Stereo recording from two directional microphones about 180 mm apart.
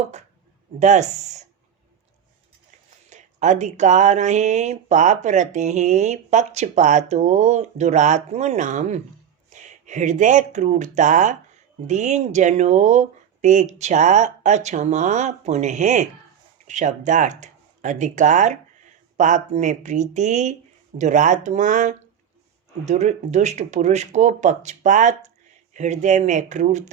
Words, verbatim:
दस। अधिकार हैं पाप रते हैं पक्षपातो दुरात्म नाम। हृदय क्रूरता दीन जनोपेक्षा अक्षमा पुनः। शब्दार्थ। अधिकार पाप में प्रीति, दुरात्मा दुर दुष्ट पुरुष को पक्षपात, हृदय में क्रूरता।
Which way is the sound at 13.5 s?
40° right (ahead or behind).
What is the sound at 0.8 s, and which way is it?
Speech, 40° right (ahead or behind).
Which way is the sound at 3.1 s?
40° right (ahead or behind).